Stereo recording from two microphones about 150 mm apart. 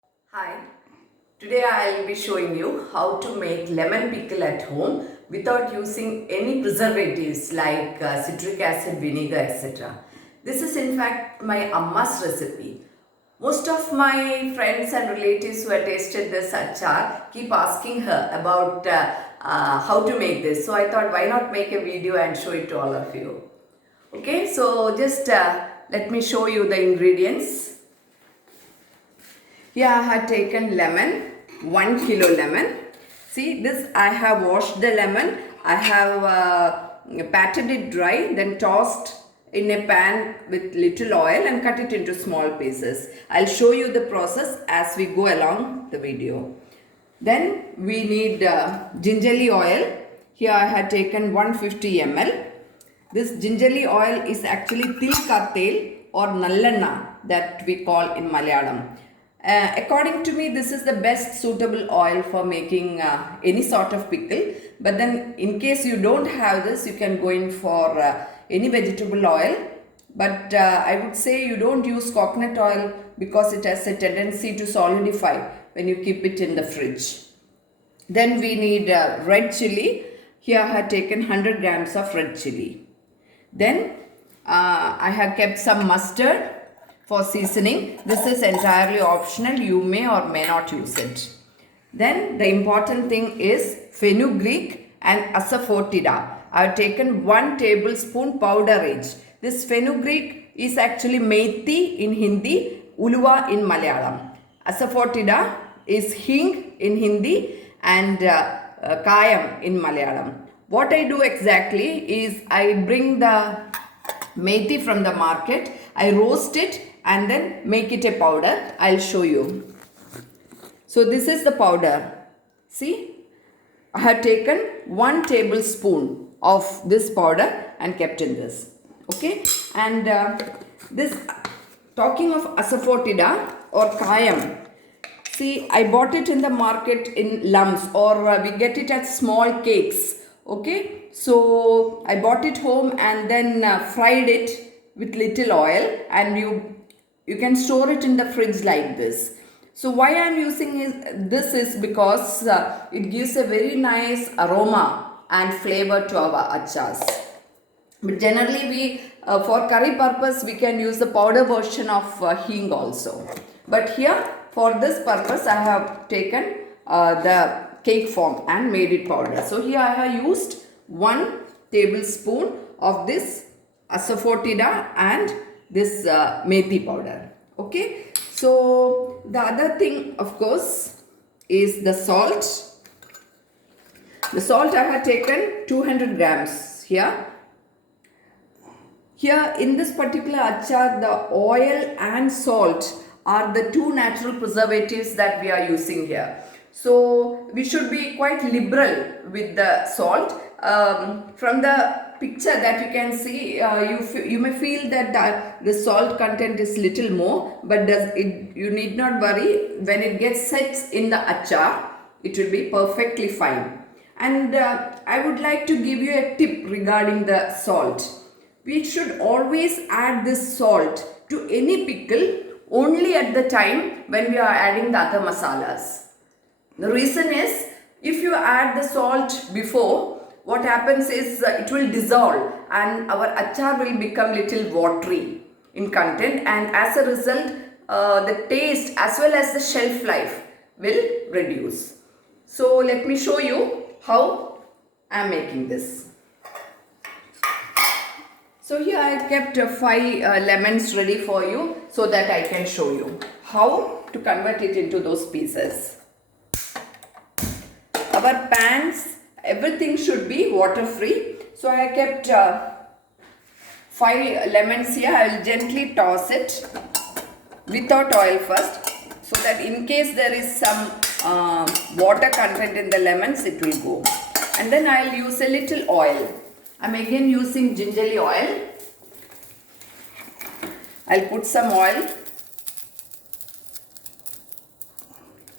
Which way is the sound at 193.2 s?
80° left.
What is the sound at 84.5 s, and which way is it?
A woman's voice, 65° left (ahead or behind).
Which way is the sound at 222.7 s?
Centre (ahead or behind).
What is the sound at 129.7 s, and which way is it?
A woman's voice, 45° left (ahead or behind).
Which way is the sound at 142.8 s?
45° left (ahead or behind).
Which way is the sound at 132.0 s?
45° left (ahead or behind).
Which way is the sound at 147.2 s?
45° left (ahead or behind).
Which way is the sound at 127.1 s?
35° left (ahead or behind).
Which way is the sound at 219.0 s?
60° left (ahead or behind).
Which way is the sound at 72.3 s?
70° left (ahead or behind).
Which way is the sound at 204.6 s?
70° left (ahead or behind).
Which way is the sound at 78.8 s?
60° left (ahead or behind).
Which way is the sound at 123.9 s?
35° left (ahead or behind).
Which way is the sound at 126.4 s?
20° left (ahead or behind).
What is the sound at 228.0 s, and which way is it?
A woman's voice, 15° right (ahead or behind).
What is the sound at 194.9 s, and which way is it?
A woman's voice, 10° right (ahead or behind).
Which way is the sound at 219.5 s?
70° left (ahead or behind).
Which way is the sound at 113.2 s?
45° left (ahead or behind).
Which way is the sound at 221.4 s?
70° left (ahead or behind).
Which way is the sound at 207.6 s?
80° left.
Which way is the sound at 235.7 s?
10° right (ahead or behind).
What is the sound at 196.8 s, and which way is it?
A woman's voice, 15° right (ahead or behind).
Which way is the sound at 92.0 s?
65° left (ahead or behind).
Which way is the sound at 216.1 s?
55° left (ahead or behind).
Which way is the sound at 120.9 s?
45° left (ahead or behind).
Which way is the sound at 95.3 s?
55° left (ahead or behind).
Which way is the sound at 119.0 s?
55° left (ahead or behind).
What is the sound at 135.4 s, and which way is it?
A woman's voice, 40° left (ahead or behind).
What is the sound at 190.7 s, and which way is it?
Speech, 55° left (ahead or behind).